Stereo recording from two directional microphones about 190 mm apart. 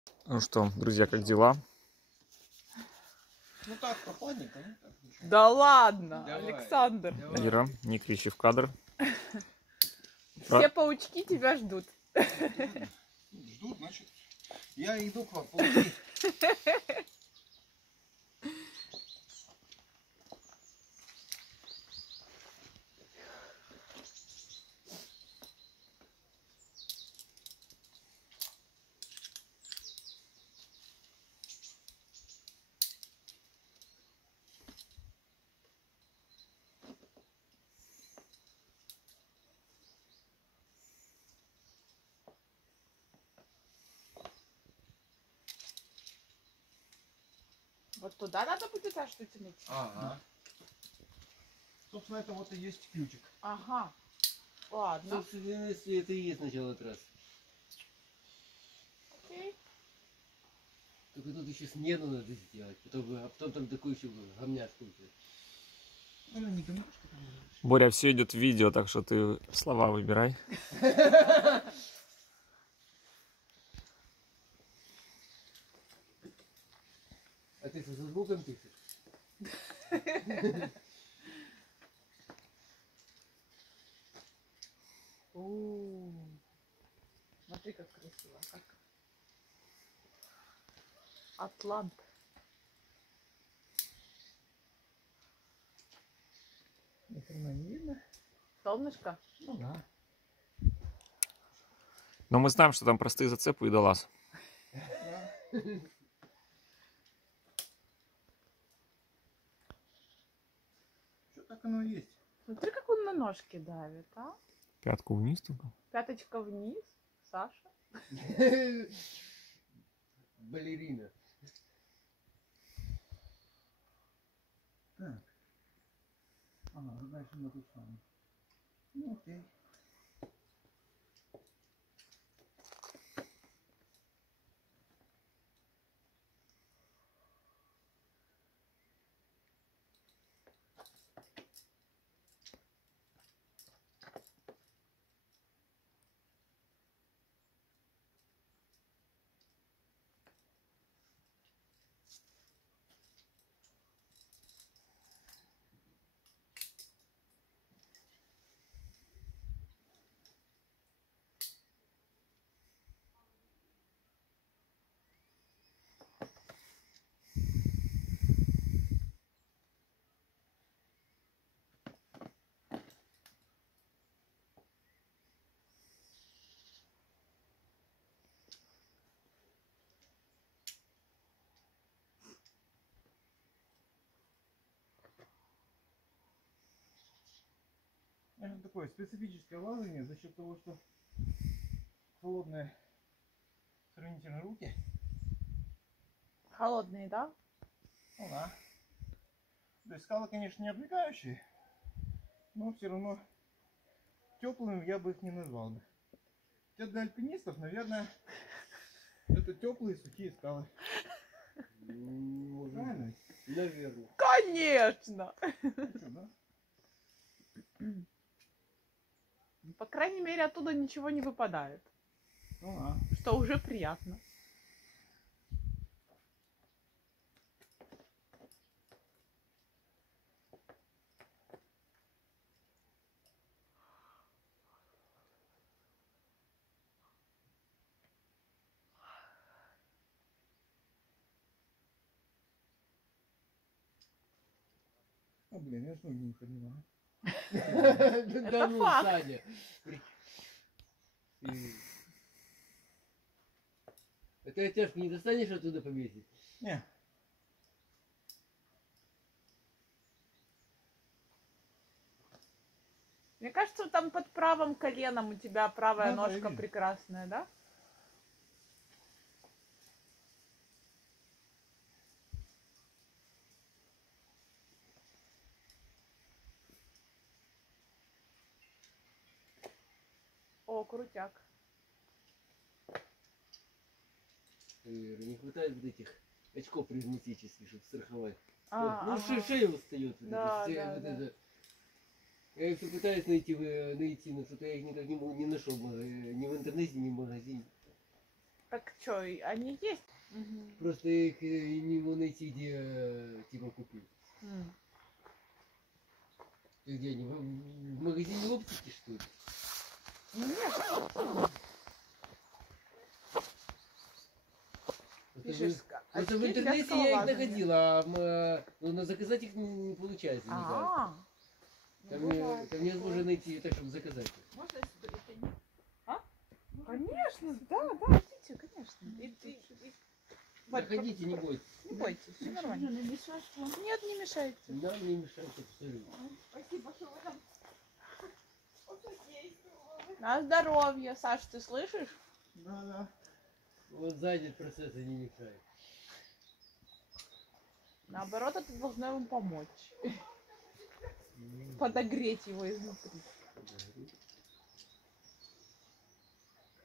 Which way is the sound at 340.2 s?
20° right (ahead or behind).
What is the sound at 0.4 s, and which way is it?
Speech, 20° left (ahead or behind).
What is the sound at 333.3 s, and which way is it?
Speech, 25° right (ahead or behind).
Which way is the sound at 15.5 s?
15° left (ahead or behind).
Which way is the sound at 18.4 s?
20° left (ahead or behind).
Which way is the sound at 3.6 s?
10° left (ahead or behind).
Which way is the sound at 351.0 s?
Centre (ahead or behind).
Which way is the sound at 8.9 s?
15° left (ahead or behind).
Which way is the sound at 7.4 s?
30° left (ahead or behind).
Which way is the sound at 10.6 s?
15° left (ahead or behind).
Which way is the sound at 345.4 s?
45° right (ahead or behind).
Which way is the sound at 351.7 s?
20° right (ahead or behind).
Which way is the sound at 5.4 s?
20° left (ahead or behind).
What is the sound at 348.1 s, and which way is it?
Speech, 20° right (ahead or behind).